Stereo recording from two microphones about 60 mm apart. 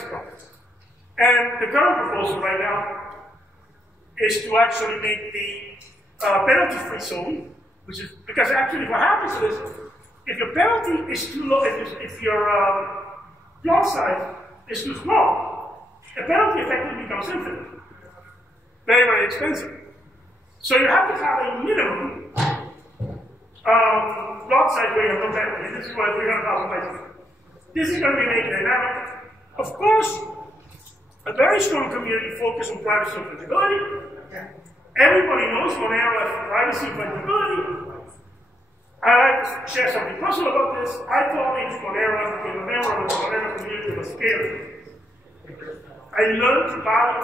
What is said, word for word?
And the current proposal right now is to actually make the uh, penalty-free zone, which is, because actually what happens is, if your penalty is too low, if, if your uh, plot size is too small, the penalty effectively becomes infinite. Very, very expensive. So you have to have a minimum um, plot size where you have no penalty. This is what three hundred thousand bytes. This is going to be made dynamic. Of course, a very strong community focus on privacy and flexibility. Everybody knows Monero has privacy and flexibility. I like to share something personal about this. I thought into Monero as a member of the Monero community was scary. I learned to value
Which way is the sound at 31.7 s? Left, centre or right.
Centre.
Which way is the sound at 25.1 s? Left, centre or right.
Centre.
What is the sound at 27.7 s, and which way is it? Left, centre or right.
A man's voice, centre.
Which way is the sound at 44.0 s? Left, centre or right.
Centre.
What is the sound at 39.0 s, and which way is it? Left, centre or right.
A man's voice, centre.